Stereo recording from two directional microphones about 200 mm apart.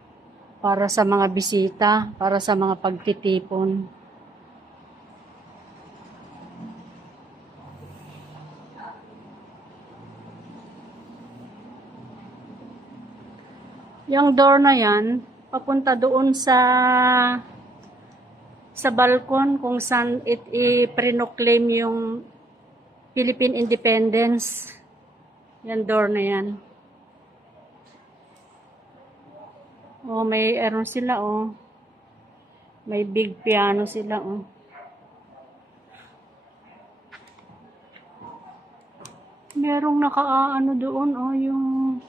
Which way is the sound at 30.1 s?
15° right (ahead or behind).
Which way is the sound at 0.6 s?
15° right (ahead or behind).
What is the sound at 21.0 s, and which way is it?
A man's voice, 15° right (ahead or behind).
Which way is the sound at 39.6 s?
15° right (ahead or behind).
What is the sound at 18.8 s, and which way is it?
A woman's voice, 10° right (ahead or behind).